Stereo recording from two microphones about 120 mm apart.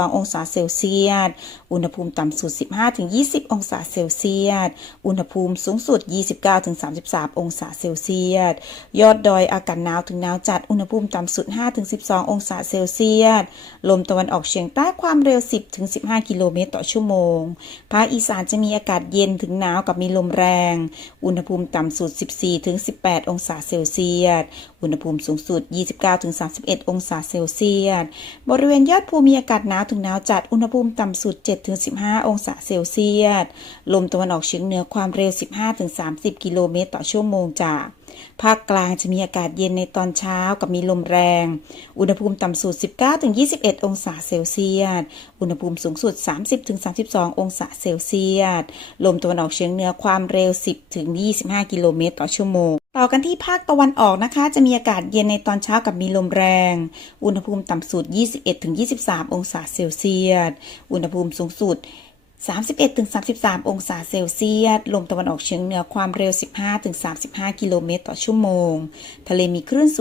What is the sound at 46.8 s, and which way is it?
A woman's voice, 40° left (ahead or behind).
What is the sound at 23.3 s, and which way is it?
Speech, 40° left (ahead or behind).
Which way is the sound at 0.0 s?
30° left (ahead or behind).